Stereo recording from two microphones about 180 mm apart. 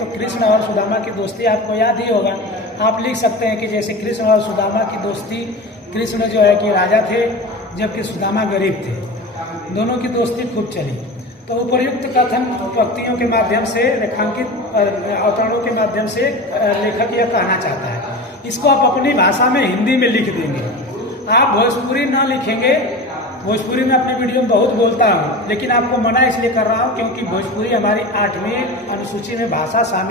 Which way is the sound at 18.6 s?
70° left (ahead or behind).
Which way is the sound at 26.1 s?
75° left (ahead or behind).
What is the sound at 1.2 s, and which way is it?
A man's voice, 65° left (ahead or behind).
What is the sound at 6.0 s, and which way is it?
A man's voice, 70° left (ahead or behind).